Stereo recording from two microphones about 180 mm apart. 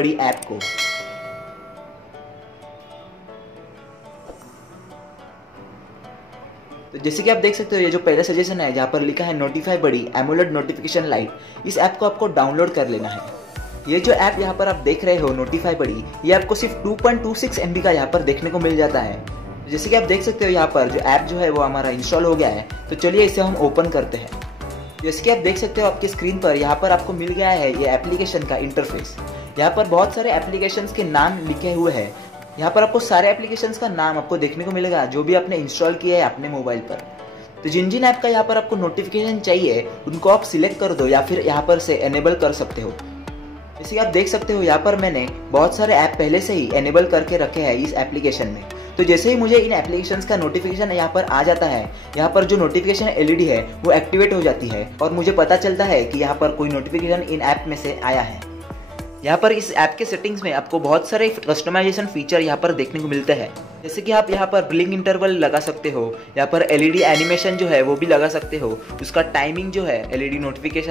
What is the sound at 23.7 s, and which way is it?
A woman's voice, 20° left (ahead or behind).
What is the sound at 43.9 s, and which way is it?
A woman's voice, 20° left (ahead or behind).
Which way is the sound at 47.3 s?
20° left (ahead or behind).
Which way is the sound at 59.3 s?
5° right (ahead or behind).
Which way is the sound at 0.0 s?
25° left (ahead or behind).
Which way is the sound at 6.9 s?
20° left (ahead or behind).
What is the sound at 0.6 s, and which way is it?
Bell, centre (ahead or behind).